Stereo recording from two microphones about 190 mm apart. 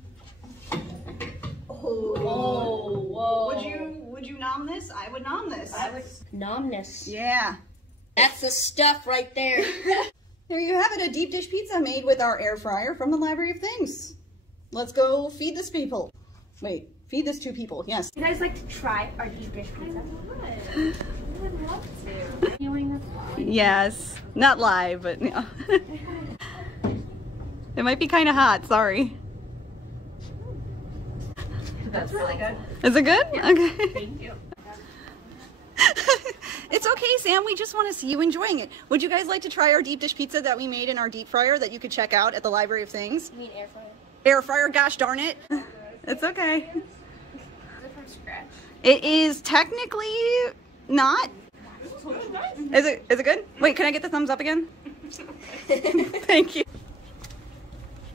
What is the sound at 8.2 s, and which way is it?
A woman's voice, 35° left (ahead or behind).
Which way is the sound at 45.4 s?
15° left (ahead or behind).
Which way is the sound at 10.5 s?
15° left (ahead or behind).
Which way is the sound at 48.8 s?
Centre (ahead or behind).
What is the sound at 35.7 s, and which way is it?
Gasp, centre (ahead or behind).